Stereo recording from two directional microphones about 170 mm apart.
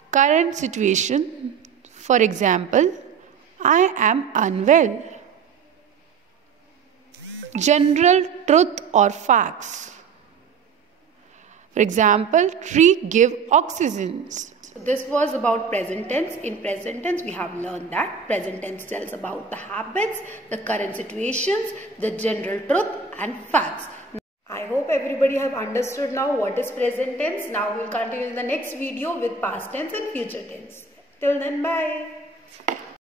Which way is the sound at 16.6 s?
10° left (ahead or behind).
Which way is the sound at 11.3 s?
45° right (ahead or behind).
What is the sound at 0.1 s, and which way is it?
A woman's voice, 45° right (ahead or behind).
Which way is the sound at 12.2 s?
45° right (ahead or behind).